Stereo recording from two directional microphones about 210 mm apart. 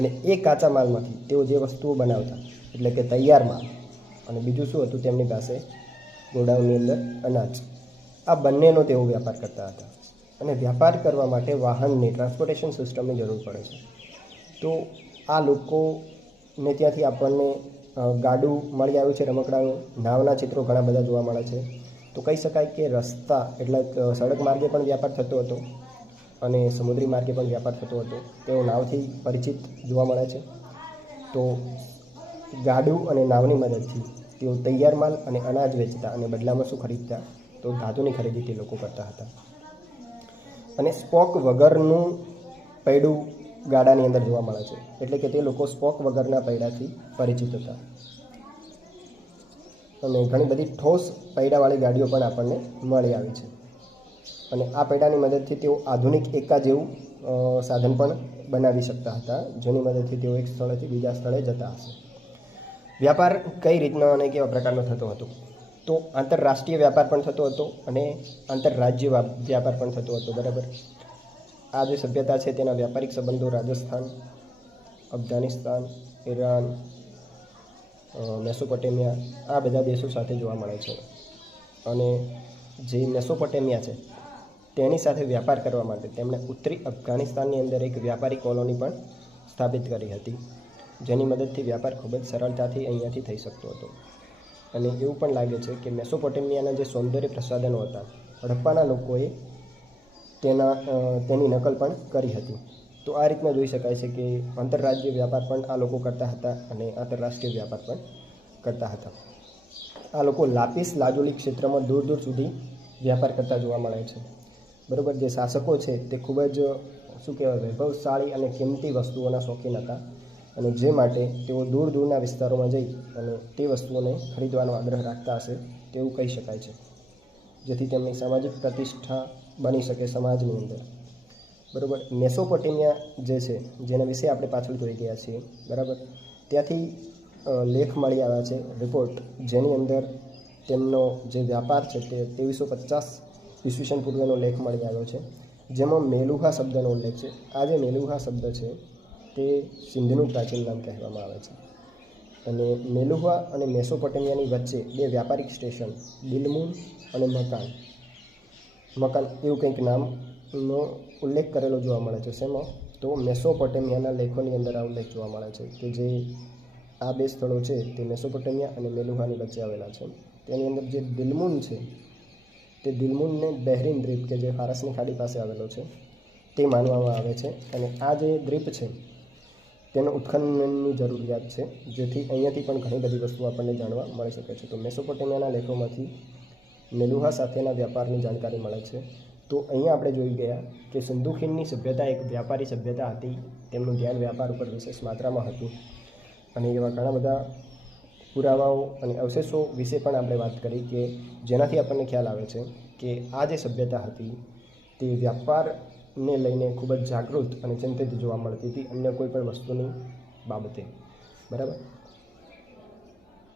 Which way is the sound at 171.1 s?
20° right (ahead or behind).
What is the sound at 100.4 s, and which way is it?
A man's voice, 15° right (ahead or behind).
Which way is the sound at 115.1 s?
20° right (ahead or behind).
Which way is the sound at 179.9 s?
15° right (ahead or behind).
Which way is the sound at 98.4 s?
15° right (ahead or behind).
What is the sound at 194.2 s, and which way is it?
A man's voice, 15° right (ahead or behind).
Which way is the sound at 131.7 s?
15° right (ahead or behind).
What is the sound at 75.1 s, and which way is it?
A man's voice, 5° right (ahead or behind).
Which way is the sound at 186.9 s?
15° right (ahead or behind).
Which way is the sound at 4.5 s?
10° right (ahead or behind).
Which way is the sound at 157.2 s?
15° right (ahead or behind).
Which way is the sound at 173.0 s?
15° right (ahead or behind).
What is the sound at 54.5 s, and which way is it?
A man's voice, 15° right (ahead or behind).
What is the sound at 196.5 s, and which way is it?
A man's voice, 10° right (ahead or behind).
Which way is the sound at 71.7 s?
5° right (ahead or behind).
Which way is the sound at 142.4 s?
20° right (ahead or behind).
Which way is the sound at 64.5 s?
15° left (ahead or behind).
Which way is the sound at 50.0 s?
15° right (ahead or behind).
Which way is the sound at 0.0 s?
10° right (ahead or behind).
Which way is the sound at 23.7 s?
10° right (ahead or behind).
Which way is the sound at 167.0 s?
15° right (ahead or behind).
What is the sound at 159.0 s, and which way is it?
A man's voice, 15° right (ahead or behind).